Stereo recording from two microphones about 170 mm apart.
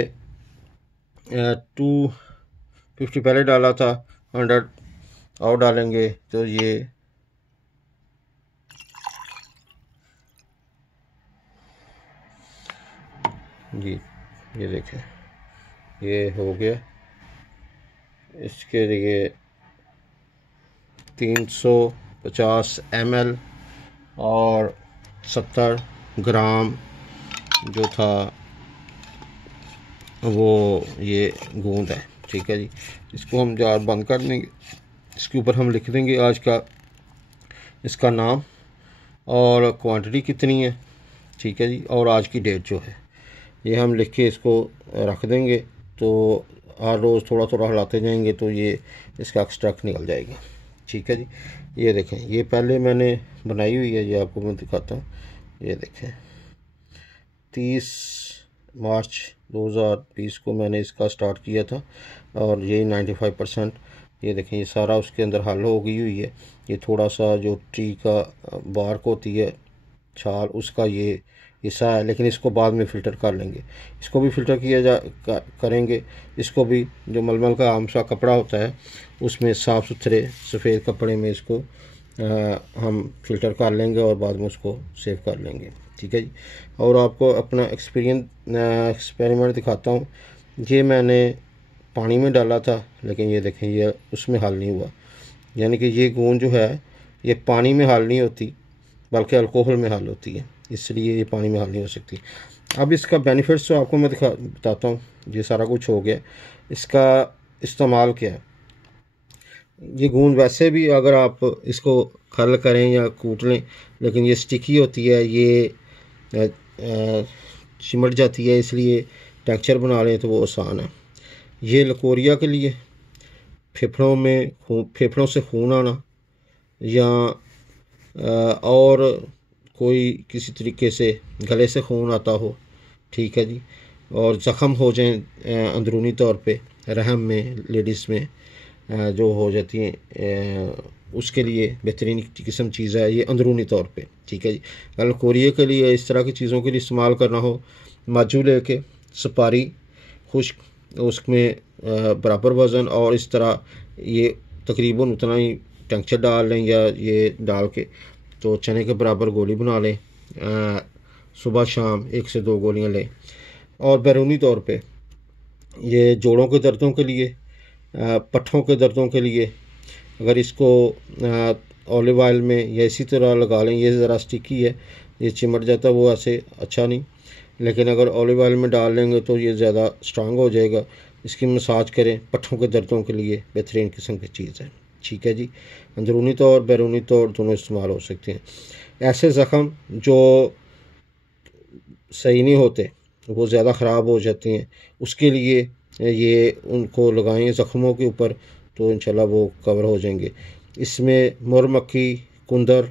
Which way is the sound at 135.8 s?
Centre (ahead or behind).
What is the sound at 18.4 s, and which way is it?
Speech, 10° left (ahead or behind).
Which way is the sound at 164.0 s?
Centre (ahead or behind).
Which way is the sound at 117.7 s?
Centre (ahead or behind).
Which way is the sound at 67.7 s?
10° left (ahead or behind).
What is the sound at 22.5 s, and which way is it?
Speech, 10° left (ahead or behind).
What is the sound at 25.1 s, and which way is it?
Speech, 10° left (ahead or behind).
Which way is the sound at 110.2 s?
10° left (ahead or behind).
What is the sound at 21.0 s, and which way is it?
Speech, 10° left (ahead or behind).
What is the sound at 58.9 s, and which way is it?
Speech, 10° left (ahead or behind).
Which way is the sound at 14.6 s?
10° left (ahead or behind).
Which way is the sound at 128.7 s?
Centre (ahead or behind).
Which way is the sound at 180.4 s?
Centre (ahead or behind).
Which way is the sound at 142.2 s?
Centre (ahead or behind).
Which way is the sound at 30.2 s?
Centre (ahead or behind).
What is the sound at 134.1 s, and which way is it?
Speech, centre (ahead or behind).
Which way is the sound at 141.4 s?
55° right (ahead or behind).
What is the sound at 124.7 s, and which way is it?
Speech, centre (ahead or behind).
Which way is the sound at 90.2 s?
5° left (ahead or behind).